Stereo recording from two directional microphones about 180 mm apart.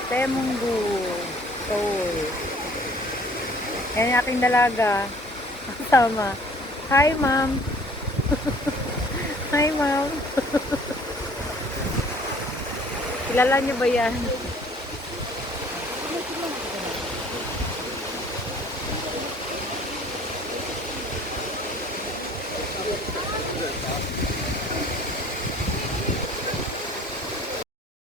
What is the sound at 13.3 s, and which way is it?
Speech, 10° left (ahead or behind).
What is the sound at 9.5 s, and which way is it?
Speech, 20° left (ahead or behind).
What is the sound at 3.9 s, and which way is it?
Speech, 15° left (ahead or behind).